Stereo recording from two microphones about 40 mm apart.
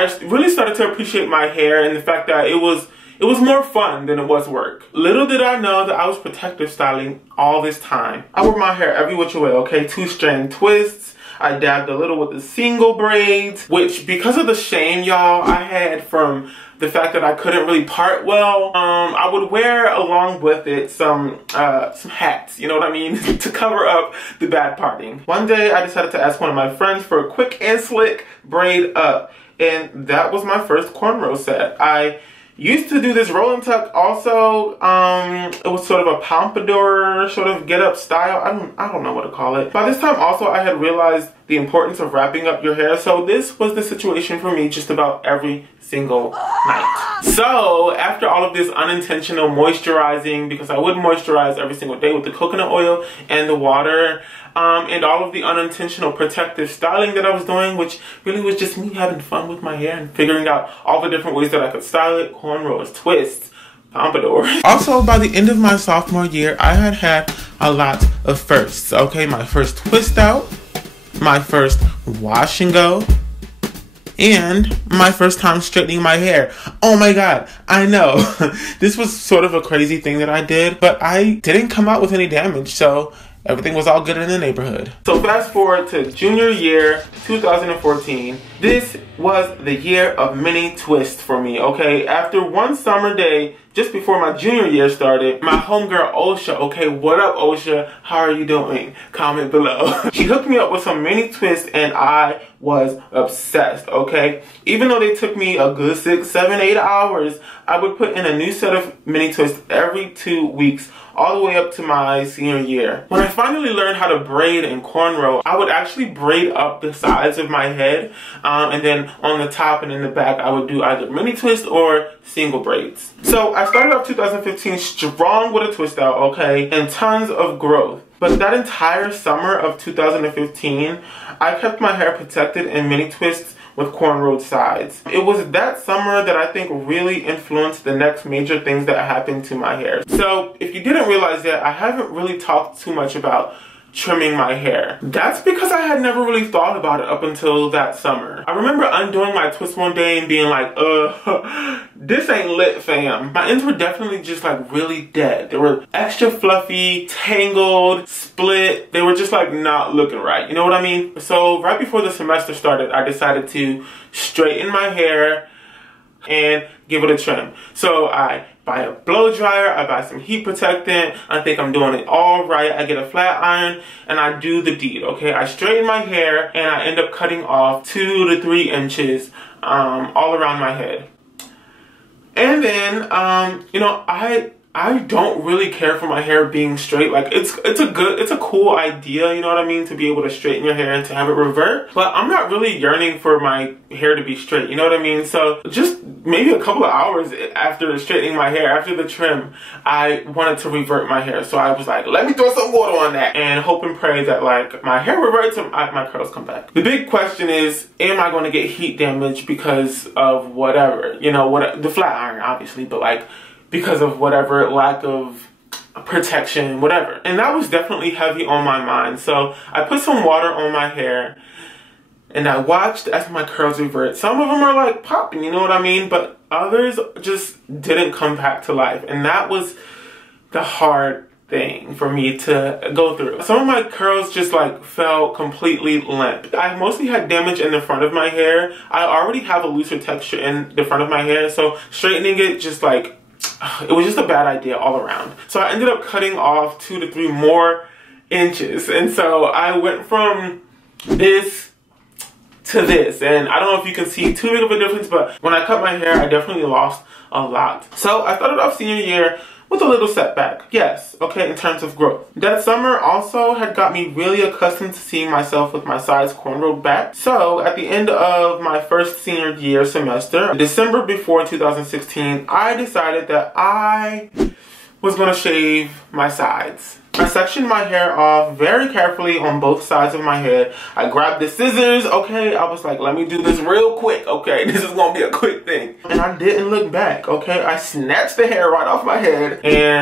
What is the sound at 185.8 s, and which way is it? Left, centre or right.
Speech, left.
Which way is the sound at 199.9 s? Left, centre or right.
Centre.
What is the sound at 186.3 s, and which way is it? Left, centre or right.
Speech, centre.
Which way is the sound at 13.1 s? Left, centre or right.
Left.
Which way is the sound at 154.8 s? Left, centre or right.
Centre.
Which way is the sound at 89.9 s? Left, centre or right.
Left.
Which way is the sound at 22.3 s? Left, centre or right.
Centre.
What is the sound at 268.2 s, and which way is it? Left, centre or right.
A man's voice, centre.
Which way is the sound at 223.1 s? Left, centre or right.
Centre.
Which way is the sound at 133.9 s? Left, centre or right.
Centre.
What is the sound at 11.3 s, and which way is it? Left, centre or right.
Speech, centre.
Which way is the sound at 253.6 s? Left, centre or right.
Centre.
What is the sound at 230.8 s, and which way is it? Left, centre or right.
Speech, centre.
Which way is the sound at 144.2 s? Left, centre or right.
Centre.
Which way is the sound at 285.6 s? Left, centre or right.
Centre.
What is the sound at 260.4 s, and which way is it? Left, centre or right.
Speech, centre.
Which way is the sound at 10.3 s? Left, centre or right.
Centre.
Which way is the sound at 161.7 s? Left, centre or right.
Centre.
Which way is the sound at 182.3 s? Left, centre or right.
Centre.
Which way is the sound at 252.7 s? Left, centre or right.
Centre.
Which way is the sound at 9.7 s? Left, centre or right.
Centre.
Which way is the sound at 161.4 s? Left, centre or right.
Centre.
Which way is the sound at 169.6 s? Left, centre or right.
Centre.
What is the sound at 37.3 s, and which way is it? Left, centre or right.
Speech, left.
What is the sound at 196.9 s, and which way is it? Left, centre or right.
Speech, centre.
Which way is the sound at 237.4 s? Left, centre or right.
Centre.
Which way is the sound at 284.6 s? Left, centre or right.
Centre.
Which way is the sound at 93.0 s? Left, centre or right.
Centre.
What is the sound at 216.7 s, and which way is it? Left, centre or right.
Speech, centre.